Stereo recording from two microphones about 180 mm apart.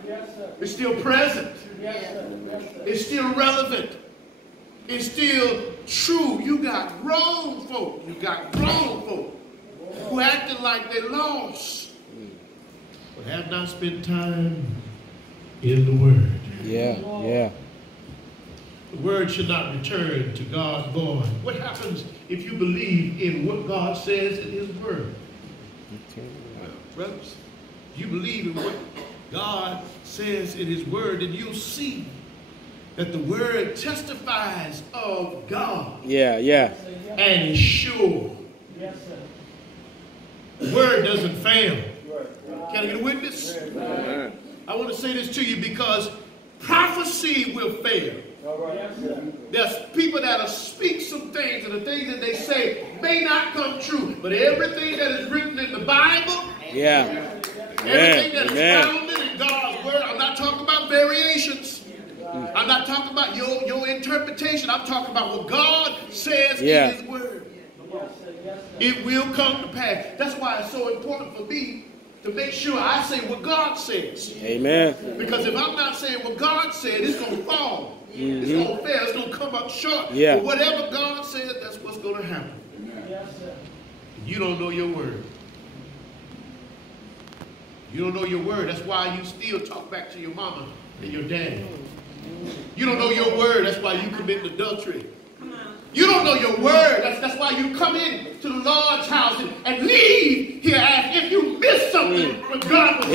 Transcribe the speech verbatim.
Yes, sir. It's still present. Yes, sir. Yes, sir. It's still relevant. It's still true. You got grown folk. You got grown folk who acted like they lost, but have not spent time in the Word. Yeah, yeah. The Word should not return to God's void. What happens if you believe in what God says in His Word? Well, brothers, you believe in what God says in His Word, and you'll see that the Word testifies of God. Yeah, yeah. And is sure. Yes, sir. The Word doesn't fail. Can I get a witness? Right. I want to say this to you because prophecy will fail. Right. There's people that'll speak some things, and the things that they say may not come true. But everything that is written in the Bible, yeah, everything that is founded in God's Word, I'm not talking about variations. I'm not talking about your, your interpretation. I'm talking about what God says yeah. in His Word. It will come to pass. That's why it's so important for me to make sure I say what God says. Amen. Because if I'm not saying what God said, it's going to fall. Mm-hmm. It's going to fail. It's going to come up short. Yeah. But whatever God says, that's what's going to happen. Yes, sir. You don't know your Word. You don't know your Word. That's why you still talk back to your mama and your daddy. You don't know your Word. That's why you commit adultery. You don't know your Word. That's, that's why you come in to the Lord's house and, and leave here as if you missed something when God was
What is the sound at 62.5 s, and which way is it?
Speech, 20° left (ahead or behind).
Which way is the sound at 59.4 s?
20° left (ahead or behind).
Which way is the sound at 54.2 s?
20° left (ahead or behind).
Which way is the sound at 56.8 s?
55° left (ahead or behind).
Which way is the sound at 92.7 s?
20° left (ahead or behind).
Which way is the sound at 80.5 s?
20° left (ahead or behind).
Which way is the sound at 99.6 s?
25° left (ahead or behind).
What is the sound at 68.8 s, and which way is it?
Speech, 20° left (ahead or behind).